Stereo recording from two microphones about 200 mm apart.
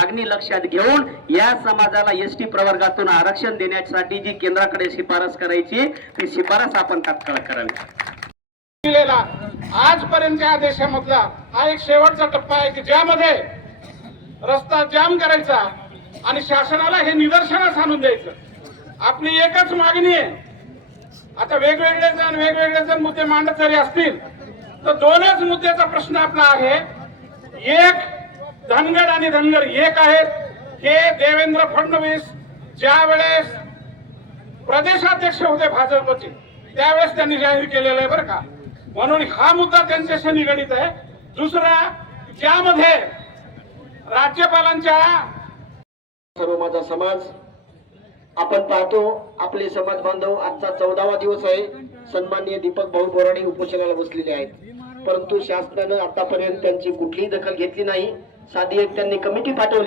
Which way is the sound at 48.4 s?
30° right (ahead or behind).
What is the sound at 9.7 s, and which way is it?
A man's voice, 35° right (ahead or behind).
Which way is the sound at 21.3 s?
35° right (ahead or behind).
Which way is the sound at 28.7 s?
35° right (ahead or behind).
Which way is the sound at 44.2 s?
35° right (ahead or behind).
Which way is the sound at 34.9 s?
30° right (ahead or behind).